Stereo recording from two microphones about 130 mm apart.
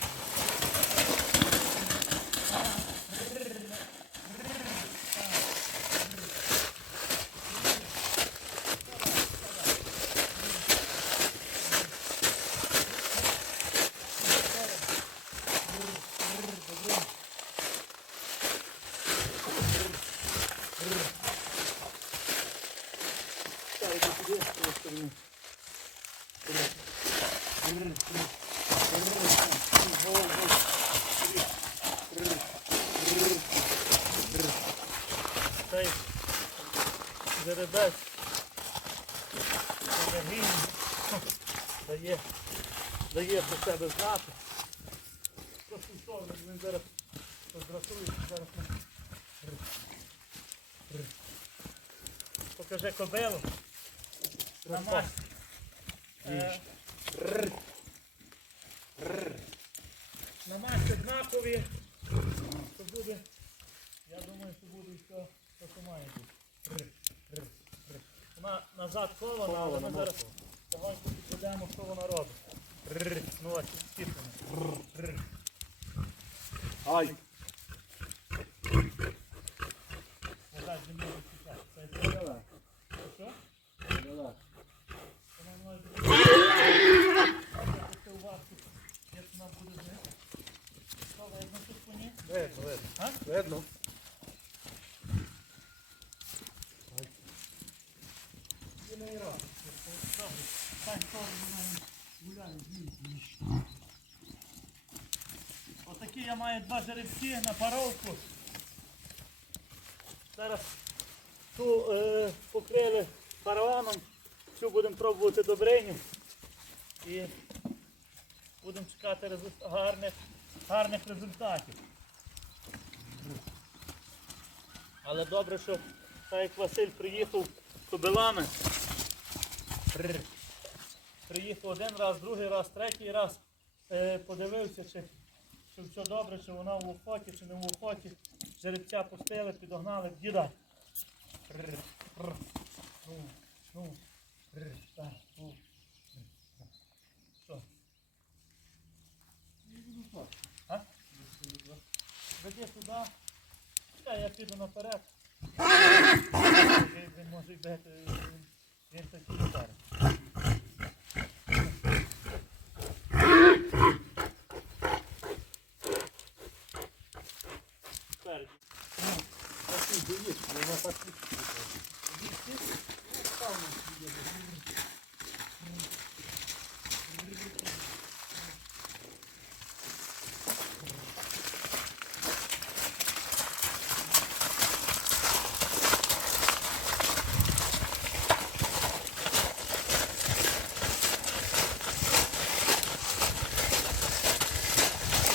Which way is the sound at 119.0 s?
20° right (ahead or behind).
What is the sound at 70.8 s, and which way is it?
Speech, 45° right (ahead or behind).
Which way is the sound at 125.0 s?
35° right (ahead or behind).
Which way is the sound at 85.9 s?
5° right (ahead or behind).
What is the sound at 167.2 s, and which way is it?
Dog, 10° right (ahead or behind).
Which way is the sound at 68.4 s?
40° right (ahead or behind).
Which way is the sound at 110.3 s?
15° right (ahead or behind).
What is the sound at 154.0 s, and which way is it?
Speech, 40° right (ahead or behind).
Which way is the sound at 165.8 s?
Centre (ahead or behind).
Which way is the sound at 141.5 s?
40° right (ahead or behind).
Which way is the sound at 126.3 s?
10° right (ahead or behind).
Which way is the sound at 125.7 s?
20° right (ahead or behind).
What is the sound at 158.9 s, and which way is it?
Roaring cats, 20° right (ahead or behind).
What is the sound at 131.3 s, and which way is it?
Speech, 45° right (ahead or behind).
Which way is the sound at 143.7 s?
15° right (ahead or behind).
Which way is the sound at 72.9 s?
5° right (ahead or behind).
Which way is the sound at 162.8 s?
15° right (ahead or behind).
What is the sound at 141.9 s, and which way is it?
Roaring cats, 30° right (ahead or behind).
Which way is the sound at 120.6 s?
15° right (ahead or behind).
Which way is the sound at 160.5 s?
5° right (ahead or behind).